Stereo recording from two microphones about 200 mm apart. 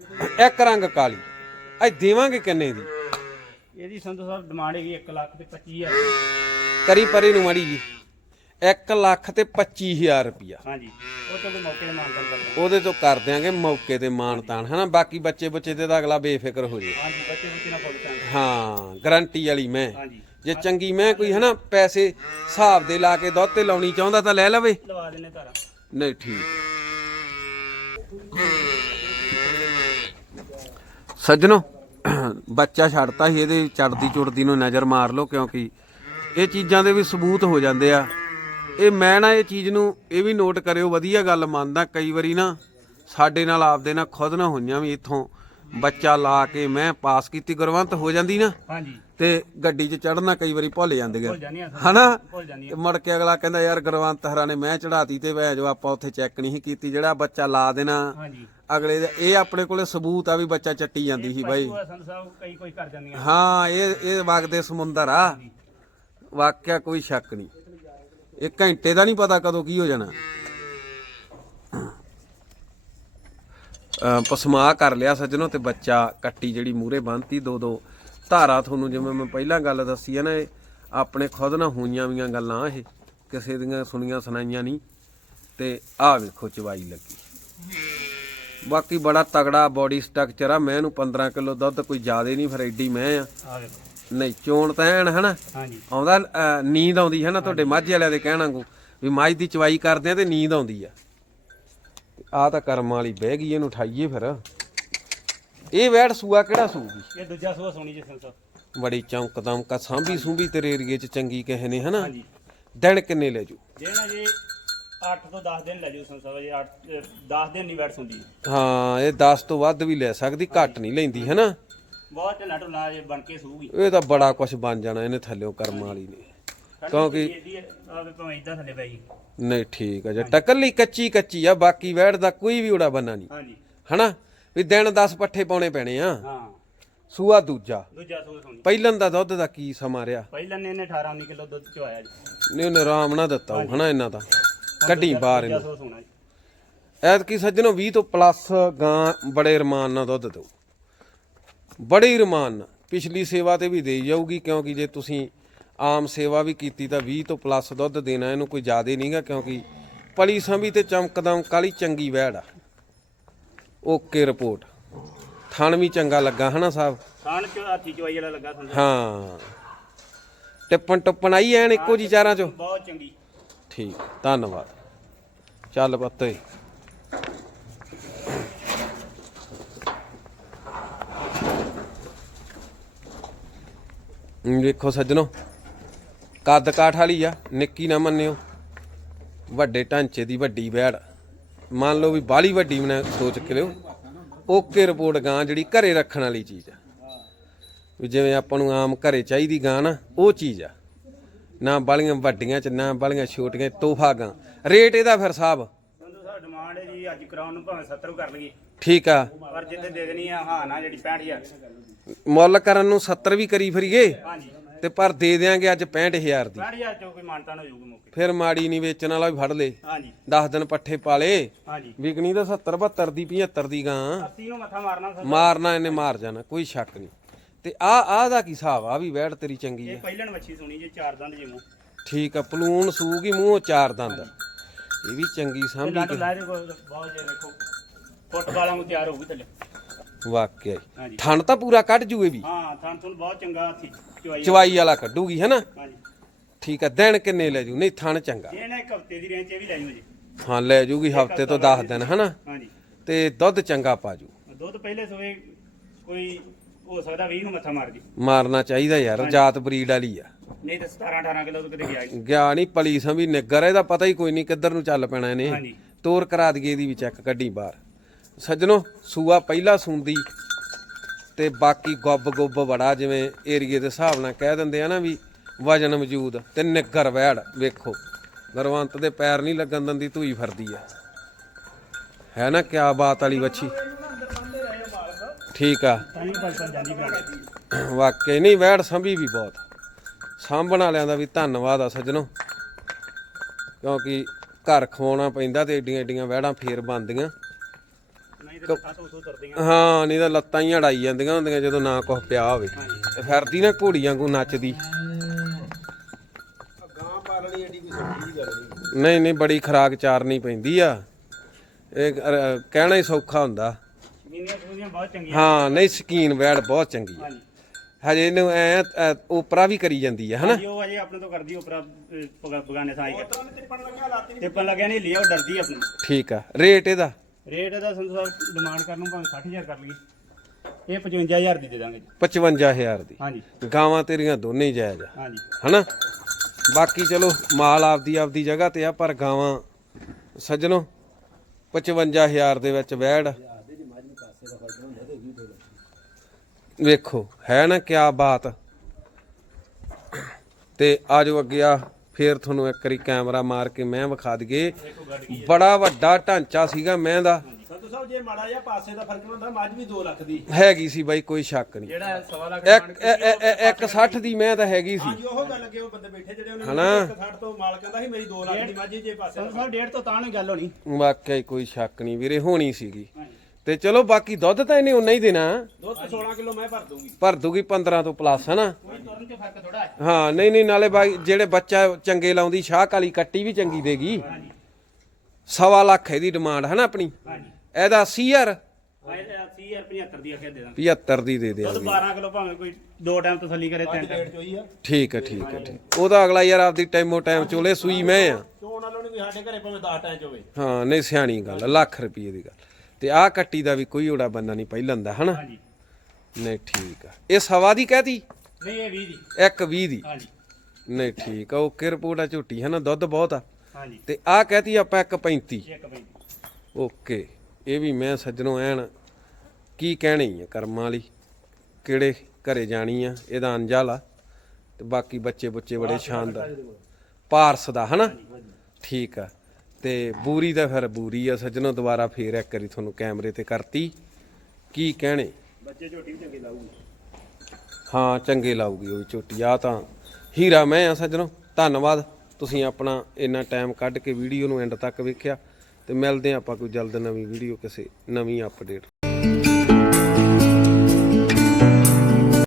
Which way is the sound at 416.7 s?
Centre (ahead or behind).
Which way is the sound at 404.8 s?
Centre (ahead or behind).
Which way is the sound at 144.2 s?
40° right (ahead or behind).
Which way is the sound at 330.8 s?
20° right (ahead or behind).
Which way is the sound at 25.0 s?
20° left (ahead or behind).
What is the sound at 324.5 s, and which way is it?
Speech, 40° left (ahead or behind).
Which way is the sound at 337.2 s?
25° right (ahead or behind).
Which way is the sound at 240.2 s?
Centre (ahead or behind).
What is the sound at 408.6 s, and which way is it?
Speech, 20° left (ahead or behind).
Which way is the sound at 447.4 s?
Centre (ahead or behind).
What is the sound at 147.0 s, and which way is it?
A man's voice, centre (ahead or behind).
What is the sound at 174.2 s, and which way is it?
A man's voice, 5° right (ahead or behind).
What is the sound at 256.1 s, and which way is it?
Speech, 45° left (ahead or behind).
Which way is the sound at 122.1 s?
30° left (ahead or behind).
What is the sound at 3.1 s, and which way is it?
Moo, 5° left (ahead or behind).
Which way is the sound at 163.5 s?
Centre (ahead or behind).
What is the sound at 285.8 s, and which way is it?
Speech, 5° right (ahead or behind).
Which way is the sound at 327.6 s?
25° left (ahead or behind).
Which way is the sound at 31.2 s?
5° right (ahead or behind).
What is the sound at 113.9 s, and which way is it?
Speech, 45° right (ahead or behind).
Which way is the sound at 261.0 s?
50° left (ahead or behind).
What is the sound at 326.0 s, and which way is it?
A man's voice, 5° right (ahead or behind).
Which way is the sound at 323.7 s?
25° left (ahead or behind).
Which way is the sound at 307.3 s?
55° left (ahead or behind).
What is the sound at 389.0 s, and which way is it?
A man's voice, 55° left (ahead or behind).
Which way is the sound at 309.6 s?
Centre (ahead or behind).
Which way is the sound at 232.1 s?
Centre (ahead or behind).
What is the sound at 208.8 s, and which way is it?
A man's voice, centre (ahead or behind).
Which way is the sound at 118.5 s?
Centre (ahead or behind).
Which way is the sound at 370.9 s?
5° left (ahead or behind).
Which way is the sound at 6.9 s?
Centre (ahead or behind).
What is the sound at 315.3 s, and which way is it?
A man's voice, 5° right (ahead or behind).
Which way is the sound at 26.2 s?
25° left (ahead or behind).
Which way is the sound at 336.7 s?
Centre (ahead or behind).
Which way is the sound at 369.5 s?
30° right (ahead or behind).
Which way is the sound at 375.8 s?
50° left (ahead or behind).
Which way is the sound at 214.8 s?
Centre (ahead or behind).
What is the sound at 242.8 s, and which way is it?
A man's voice, 40° left (ahead or behind).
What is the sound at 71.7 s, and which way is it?
Dog, 20° right (ahead or behind).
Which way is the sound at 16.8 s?
35° left (ahead or behind).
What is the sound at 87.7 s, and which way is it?
Sheep, 30° left (ahead or behind).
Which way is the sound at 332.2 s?
5° right (ahead or behind).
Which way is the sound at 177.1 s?
60° right (ahead or behind).